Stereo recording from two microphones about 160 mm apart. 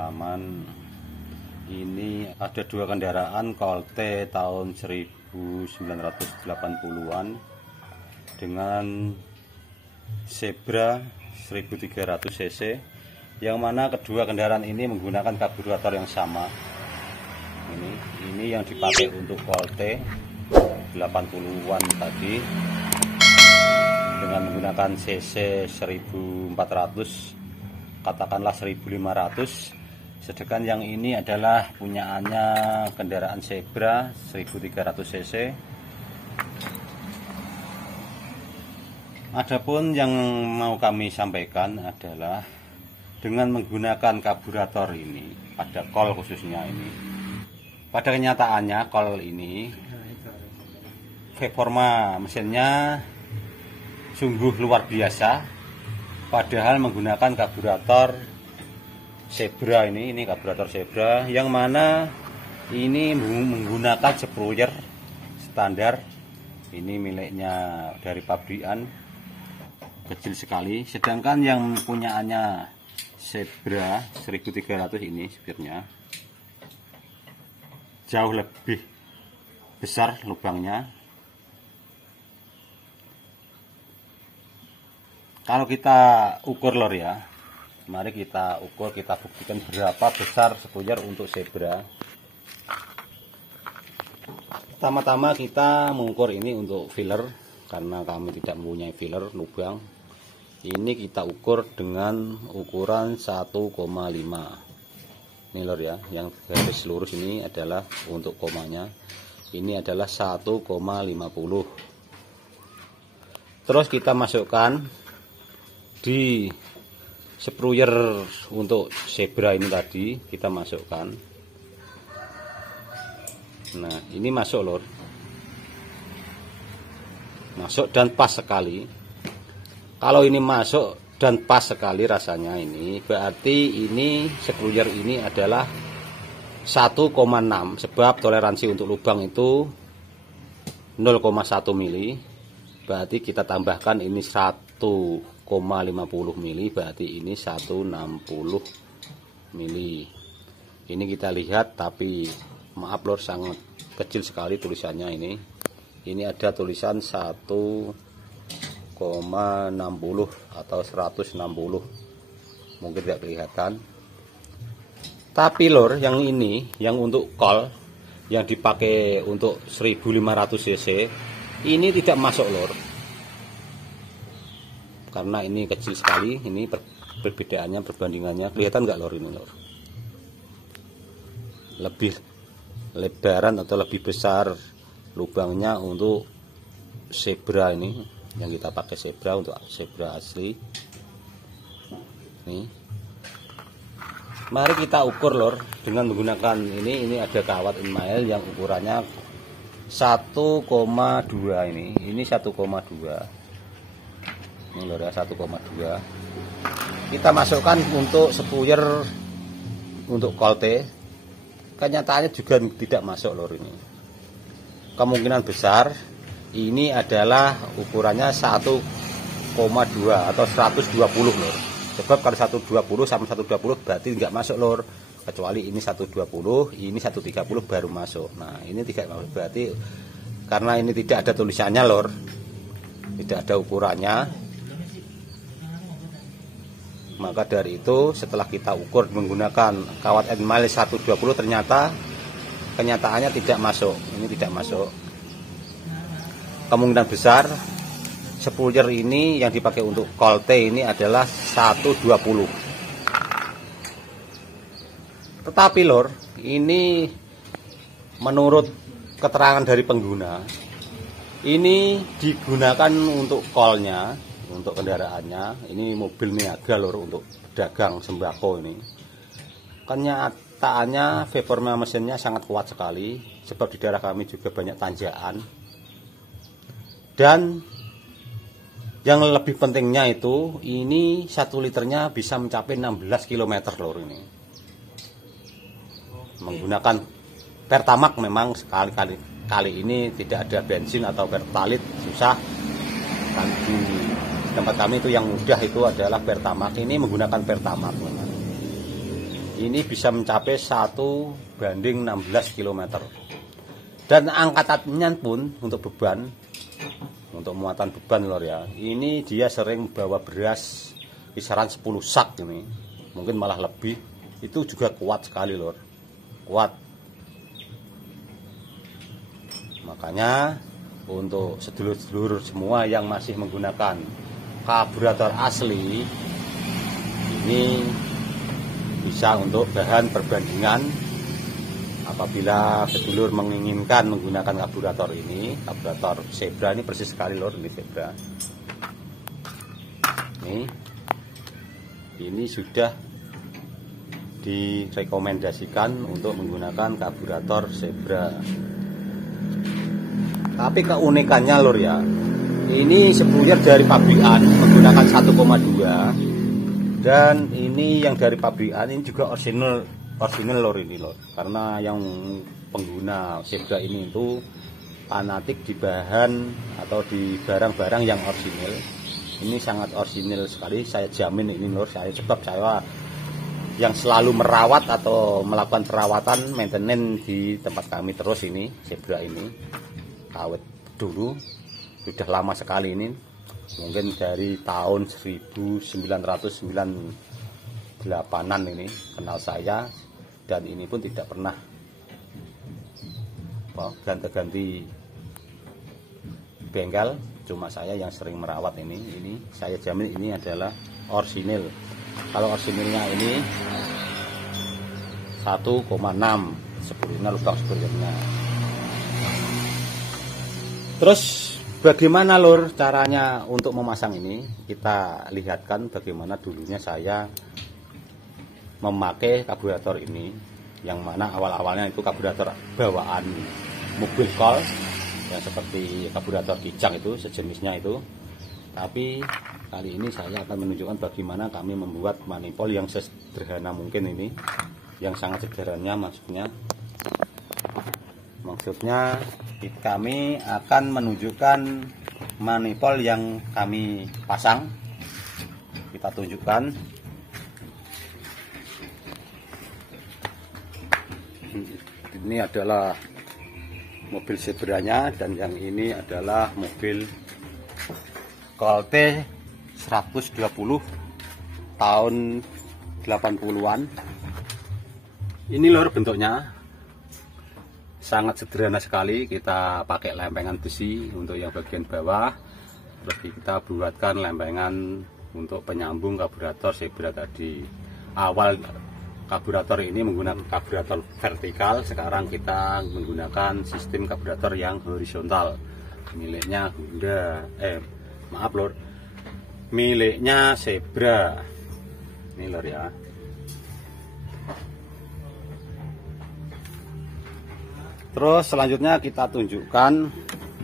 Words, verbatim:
Aman, ini ada dua kendaraan Colte tahun seribu sembilan ratus delapan puluhan dengan Zebra seribu tiga ratus cc, yang mana kedua kendaraan ini menggunakan karburator yang sama. Ini ini yang dipakai untuk Colte delapan puluhan tadi dengan menggunakan cc seribu empat ratus, katakanlah seribu lima ratus. Sedangkan yang ini adalah punyaannya kendaraan Zebra seribu tiga ratus cc. Adapun yang mau kami sampaikan adalah dengan menggunakan karburator ini pada kol khususnya ini, pada kenyataannya kol ini performa mesinnya sungguh luar biasa, padahal menggunakan karburator Zebra ini, ini karburator Zebra, yang mana ini menggunakan sproyer standar. Ini miliknya dari pabrikan, kecil sekali. Sedangkan yang punyaannya Zebra seribu tiga ratus ini supirnya jauh lebih besar lubangnya. Kalau kita ukur lor ya, mari kita ukur, kita buktikan berapa besar sproyer untuk Zebra. Pertama-tama kita mengukur ini untuk filler, karena kami tidak mempunyai filler lubang. Ini kita ukur dengan ukuran satu koma lima. Ini lor ya, yang garis lurus ini adalah untuk komanya. Ini adalah satu koma lima puluh. Terus kita masukkan di sproyer untuk Zebra ini tadi, kita masukkan. Nah, ini masuk lor, masuk dan pas sekali. Kalau ini masuk dan pas sekali rasanya, ini berarti ini sproyer ini adalah satu koma enam, sebab toleransi untuk lubang itu nol koma satu mili. Berarti kita tambahkan ini satu koma lima puluh mili, berarti ini seratus enam puluh mili. Ini kita lihat, tapi maaf lor, sangat kecil sekali tulisannya ini. Ini ada tulisan satu koma enam puluh atau seratus enam puluh, mungkin tidak kelihatan. Tapi lor, yang ini yang untuk kol yang dipakai untuk seribu lima ratus cc ini tidak masuk lor, karena ini kecil sekali. Ini per, perbedaannya, perbandingannya kelihatan nggak lor? Ini lor lebih lebaran atau lebih besar lubangnya untuk Zebra ini, yang kita pakai Zebra untuk Zebra asli. Nih, mari kita ukur lor dengan menggunakan ini. Ini ada kawat inmail yang ukurannya satu koma dua ini. Ini satu koma dua. Ini lor ya, satu koma dua. Kita masukkan untuk sproyer untuk Colte. Kenyataannya juga tidak masuk lor ini. Kemungkinan besar ini adalah ukurannya satu koma dua atau seratus dua puluh lor. Sebab kalau seratus dua puluh sama seratus dua puluh berarti nggak masuk lor. Kecuali ini seratus dua puluh, ini seratus tiga puluh baru masuk. Nah, ini tidak masuk, berarti karena ini tidak ada tulisannya lor, tidak ada ukurannya. Maka dari itu setelah kita ukur menggunakan kawat inmail seratus dua puluh, ternyata kenyataannya tidak masuk. Ini tidak masuk. Kemungkinan besar sproyer ini yang dipakai untuk Colte ini adalah seratus dua puluh. Tetapi lor, ini menurut keterangan dari pengguna, ini digunakan untuk kolnya, untuk kendaraannya. Ini mobil niaga lor, untuk pedagang sembako ini. Kenyataannya vapornya mesinnya sangat kuat sekali, sebab di daerah kami juga banyak tanjakan. Dan yang lebih pentingnya itu, ini satu liternya bisa mencapai enam belas kilometer lor ini. Menggunakan Pertamax memang sekali-kali kali ini tidak ada bensin atau Pertalite, susah. Dan di tempat kami itu yang mudah itu adalah Pertamax. Ini menggunakan Pertamax memang. Ini bisa mencapai satu banding enam belas kilometer. Dan angkatannya pun untuk beban, untuk muatan beban lor ya, ini dia sering bawa beras kisaran sepuluh sak ini, mungkin malah lebih. Itu juga kuat sekali lor, kuat. Makanya untuk sedulur-sedulur semua yang masih menggunakan karburator asli, ini bisa untuk bahan perbandingan apabila sedulur menginginkan menggunakan karburator ini. Karburator Zebra ini persis sekali lor, ini Zebra. Ini, ini sudah direkomendasikan untuk menggunakan karburator Zebra. Tapi keunikannya lor ya, ini sebenarnya dari pabrikan menggunakan satu koma dua. Dan ini yang dari pabrikan ini juga original original lor ini lor, karena yang pengguna Zebra ini itu fanatik di bahan atau di barang-barang yang original. Ini sangat original sekali, saya jamin ini lor. Saya sebab saya yang selalu merawat atau melakukan perawatan maintenance di tempat kami terus ini Zebra ini awet dulu, sudah lama sekali ini. Mungkin dari tahun seribu sembilan ratus sembilan puluh delapanan ini kenal saya, dan ini pun tidak pernah ganti-ganti bengkel, cuma saya yang sering merawat ini. Ini saya jamin ini adalah orisinil. Kalau orisinilnya ini satu koma enam sepuluhnya lubang sepuluhnya. Terus bagaimana lor caranya untuk memasang ini? Kita lihatkan bagaimana dulunya saya memakai karburator ini, yang mana awal-awalnya itu karburator bawaan mobil kol yang seperti karburator Kijang itu, sejenisnya itu. Tapi kali ini saya akan menunjukkan bagaimana kami membuat manifold yang sederhana mungkin ini, yang sangat sederhana maksudnya. Maksudnya kami akan menunjukkan manifold yang kami pasang. Kita tunjukkan. Ini adalah mobil Zebranya, dan yang ini adalah mobil Colt seratus dua puluh tahun delapan puluhan. Ini lor bentuknya sangat sederhana sekali. Kita pakai lempengan besi untuk yang bagian bawah, terus kita buatkan lempengan untuk penyambung karburator Zebra tadi. Awal karburator ini menggunakan karburator vertikal, sekarang kita menggunakan sistem karburator yang horizontal. Miliknya Honda, eh maaf lor, miliknya Zebra. Ini lor ya. Terus selanjutnya kita tunjukkan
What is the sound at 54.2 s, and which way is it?
A man's voice, centre (ahead or behind).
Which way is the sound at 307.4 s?
25° right (ahead or behind).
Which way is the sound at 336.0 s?
25° right (ahead or behind).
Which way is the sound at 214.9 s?
20° right (ahead or behind).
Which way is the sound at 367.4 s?
25° right (ahead or behind).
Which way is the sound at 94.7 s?
45° right (ahead or behind).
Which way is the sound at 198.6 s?
20° right (ahead or behind).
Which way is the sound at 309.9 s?
20° right (ahead or behind).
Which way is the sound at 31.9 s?
Centre (ahead or behind).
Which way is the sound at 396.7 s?
25° right (ahead or behind).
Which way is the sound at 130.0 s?
30° right (ahead or behind).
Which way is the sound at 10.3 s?
Centre (ahead or behind).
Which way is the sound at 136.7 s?
30° right (ahead or behind).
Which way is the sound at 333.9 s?
25° right (ahead or behind).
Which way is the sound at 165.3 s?
25° right (ahead or behind).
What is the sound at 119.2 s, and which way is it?
A man's voice, 35° right (ahead or behind).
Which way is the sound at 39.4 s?
Centre (ahead or behind).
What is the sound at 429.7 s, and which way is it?
Speech, 35° right (ahead or behind).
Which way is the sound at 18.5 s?
Centre (ahead or behind).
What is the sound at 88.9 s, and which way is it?
Speech, 25° right (ahead or behind).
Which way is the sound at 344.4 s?
25° right (ahead or behind).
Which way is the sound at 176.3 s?
35° right (ahead or behind).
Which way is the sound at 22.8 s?
Centre (ahead or behind).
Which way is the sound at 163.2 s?
20° right (ahead or behind).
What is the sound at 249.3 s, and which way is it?
A man's voice, 20° right (ahead or behind).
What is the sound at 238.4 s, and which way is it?
A man's voice, 20° right (ahead or behind).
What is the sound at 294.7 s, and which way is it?
A man's voice, 30° right (ahead or behind).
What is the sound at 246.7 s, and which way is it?
A man's voice, 20° right (ahead or behind).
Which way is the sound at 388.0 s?
25° right (ahead or behind).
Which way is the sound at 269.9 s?
25° right (ahead or behind).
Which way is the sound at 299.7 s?
25° right (ahead or behind).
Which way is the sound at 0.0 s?
5° left (ahead or behind).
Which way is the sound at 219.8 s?
20° right (ahead or behind).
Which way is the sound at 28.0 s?
Centre (ahead or behind).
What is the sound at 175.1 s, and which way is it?
Speech, 35° right (ahead or behind).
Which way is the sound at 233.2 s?
20° right (ahead or behind).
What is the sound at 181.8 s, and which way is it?
A man's voice, 25° right (ahead or behind).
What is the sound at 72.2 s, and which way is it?
Speech, 5° right (ahead or behind).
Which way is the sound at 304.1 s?
30° right (ahead or behind).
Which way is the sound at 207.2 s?
20° right (ahead or behind).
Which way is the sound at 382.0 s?
20° right (ahead or behind).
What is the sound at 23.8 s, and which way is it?
Music, centre (ahead or behind).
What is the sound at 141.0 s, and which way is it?
Speech, 25° right (ahead or behind).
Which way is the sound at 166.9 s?
25° right (ahead or behind).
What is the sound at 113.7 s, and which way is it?
Speech, 30° right (ahead or behind).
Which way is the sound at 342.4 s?
25° right (ahead or behind).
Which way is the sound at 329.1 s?
25° right (ahead or behind).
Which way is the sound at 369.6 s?
25° right (ahead or behind).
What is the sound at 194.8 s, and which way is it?
A man's voice, 35° right (ahead or behind).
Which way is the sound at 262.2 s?
25° right (ahead or behind).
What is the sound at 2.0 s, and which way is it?
Speech, 5° left (ahead or behind).